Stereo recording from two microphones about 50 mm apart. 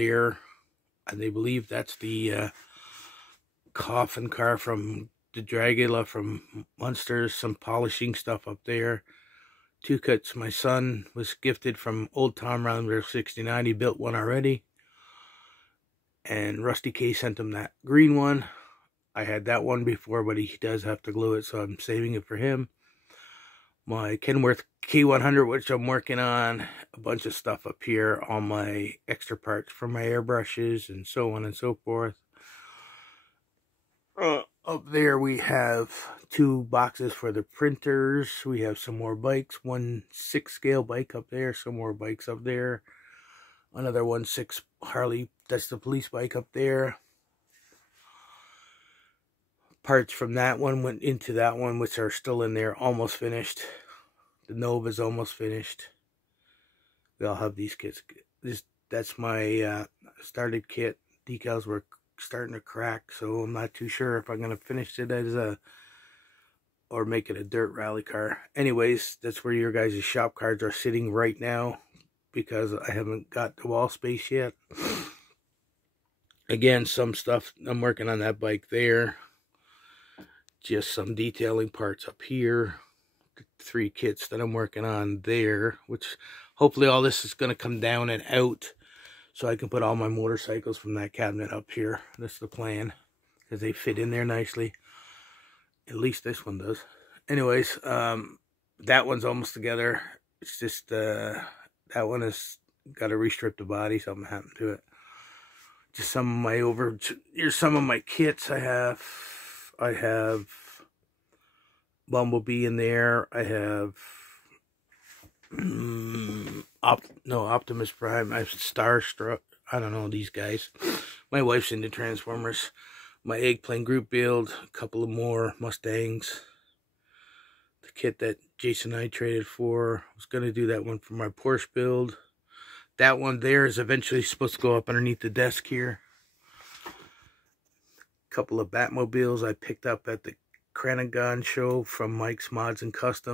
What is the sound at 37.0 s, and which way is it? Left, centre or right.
Speech, left.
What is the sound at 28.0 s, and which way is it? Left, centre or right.
Speech, centre.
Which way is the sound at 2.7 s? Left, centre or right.
Left.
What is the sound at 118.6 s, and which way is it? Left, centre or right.
Speech, centre.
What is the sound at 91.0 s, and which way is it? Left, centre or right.
Speech, centre.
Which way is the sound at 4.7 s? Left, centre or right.
Left.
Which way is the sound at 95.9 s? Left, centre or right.
Left.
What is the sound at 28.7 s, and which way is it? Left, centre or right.
Speech, left.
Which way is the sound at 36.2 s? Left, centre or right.
Left.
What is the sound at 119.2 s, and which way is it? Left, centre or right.
Speech, centre.